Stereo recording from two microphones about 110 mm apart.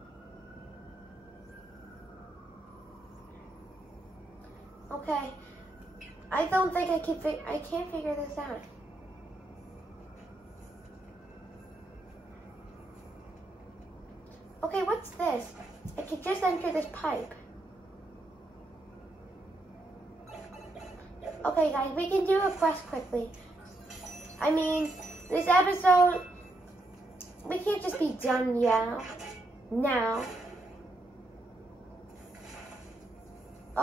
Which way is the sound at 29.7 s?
15° left (ahead or behind).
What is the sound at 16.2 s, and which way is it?
A woman's voice, 15° left (ahead or behind).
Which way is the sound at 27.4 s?
15° left (ahead or behind).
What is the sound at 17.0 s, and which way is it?
Speech, 5° left (ahead or behind).